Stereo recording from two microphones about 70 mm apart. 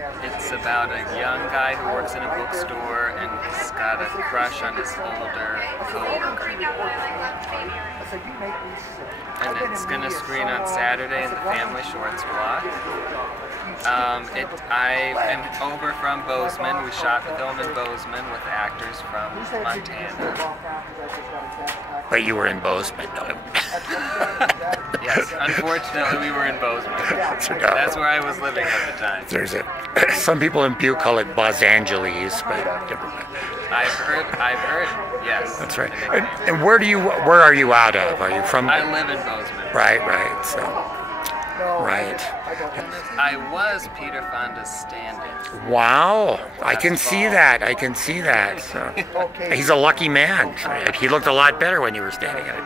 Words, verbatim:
It's about a young guy who works in a bookstore and he's got a crush on his older coworker. And it's going to screen on Saturday in the Family Shorts block. Um, it, I am over from Bozeman. We shot the film in Bozeman with actors from Montana. But you were in Bozeman, no? Yes, unfortunately we were in Bozeman. That's where I was living at the time. There's a, some people in Butte call it Los Angeles, but I've heard, I've heard, yes. That's right. And, and where do you, where are you out of? Are you from? I live in Bozeman. Right, right. So, right. I was Peter Fonda's stand-in. Wow, I can see that. I can see that. So. He's a lucky man. He looked a lot better when you were standing in it.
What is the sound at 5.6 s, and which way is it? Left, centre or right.
Speech, right.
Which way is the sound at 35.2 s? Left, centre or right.
Centre.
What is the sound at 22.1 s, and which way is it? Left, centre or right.
A man's voice, centre.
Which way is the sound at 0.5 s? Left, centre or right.
Centre.